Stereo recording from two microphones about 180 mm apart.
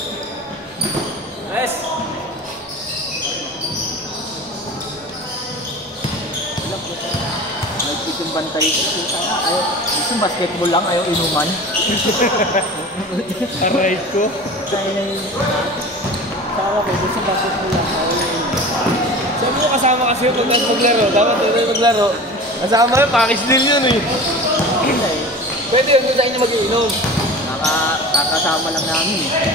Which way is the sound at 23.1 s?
5° left (ahead or behind).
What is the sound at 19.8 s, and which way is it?
Speech, 40° right (ahead or behind).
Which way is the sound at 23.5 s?
25° left (ahead or behind).